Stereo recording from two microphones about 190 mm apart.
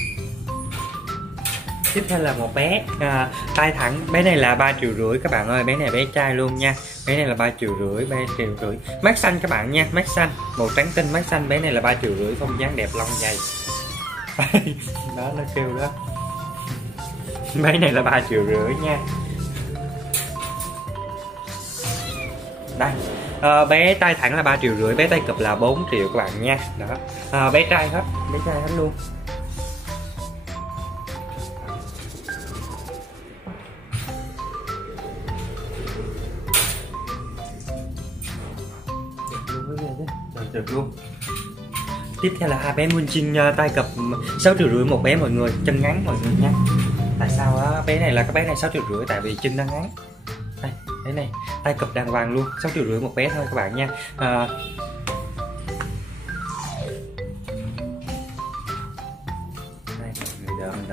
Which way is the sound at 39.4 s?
Centre (ahead or behind).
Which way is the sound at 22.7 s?
Centre (ahead or behind).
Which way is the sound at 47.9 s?
5° right (ahead or behind).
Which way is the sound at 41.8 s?
Centre (ahead or behind).